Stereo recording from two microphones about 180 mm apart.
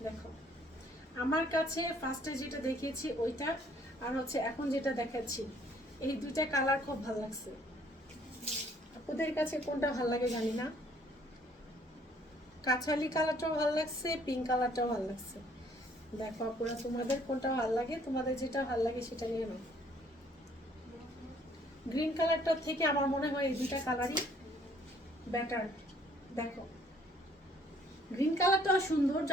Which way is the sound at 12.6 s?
20° left (ahead or behind).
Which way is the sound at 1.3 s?
20° left (ahead or behind).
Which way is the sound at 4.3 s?
20° left (ahead or behind).